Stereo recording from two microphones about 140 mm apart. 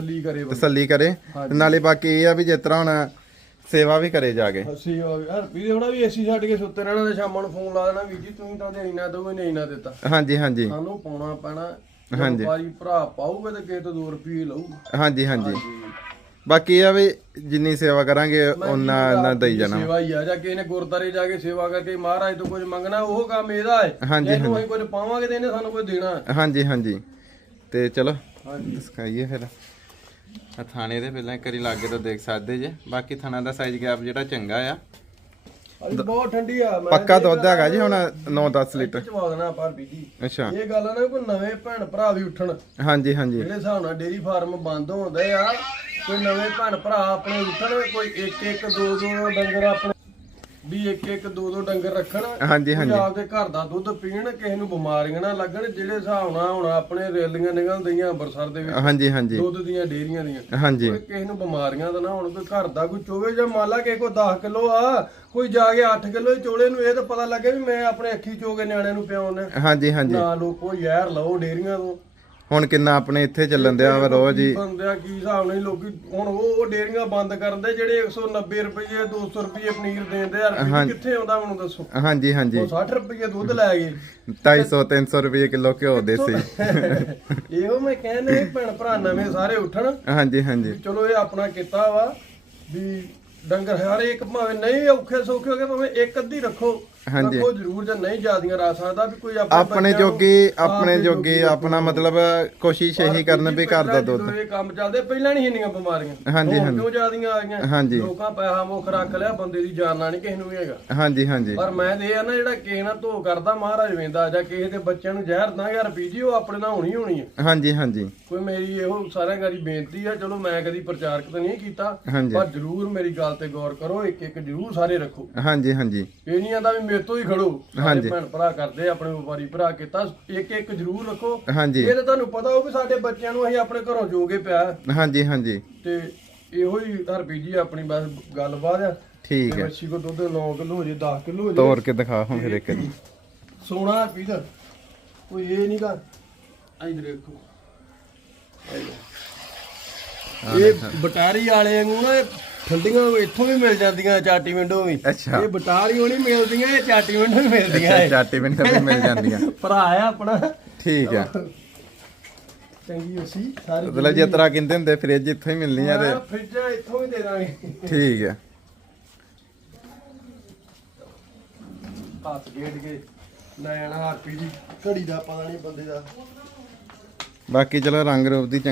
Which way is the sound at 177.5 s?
15° right (ahead or behind).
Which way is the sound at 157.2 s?
90° right.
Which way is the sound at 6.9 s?
5° left (ahead or behind).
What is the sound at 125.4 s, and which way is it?
Speech, 20° right (ahead or behind).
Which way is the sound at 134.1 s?
5° left (ahead or behind).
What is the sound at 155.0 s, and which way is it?
Speech, 25° right (ahead or behind).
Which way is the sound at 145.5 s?
20° right (ahead or behind).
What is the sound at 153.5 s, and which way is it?
Speech, 90° right.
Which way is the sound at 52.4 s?
20° right (ahead or behind).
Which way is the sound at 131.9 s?
Centre (ahead or behind).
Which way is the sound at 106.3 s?
20° right (ahead or behind).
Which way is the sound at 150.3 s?
15° right (ahead or behind).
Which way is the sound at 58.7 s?
20° right (ahead or behind).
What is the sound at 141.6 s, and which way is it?
A man's voice, centre (ahead or behind).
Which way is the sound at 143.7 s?
30° right (ahead or behind).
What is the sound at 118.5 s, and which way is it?
A man's voice, 10° right (ahead or behind).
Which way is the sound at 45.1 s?
Centre (ahead or behind).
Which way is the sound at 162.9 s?
10° left (ahead or behind).